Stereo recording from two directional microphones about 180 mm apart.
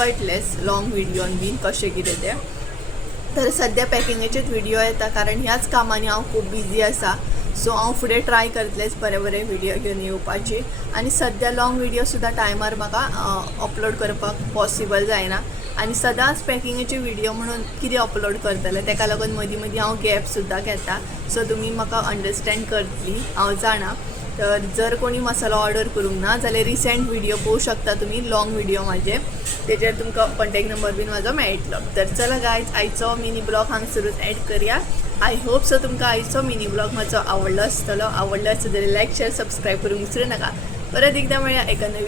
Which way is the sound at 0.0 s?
15° right (ahead or behind).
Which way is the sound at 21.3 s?
15° right (ahead or behind).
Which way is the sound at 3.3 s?
15° right (ahead or behind).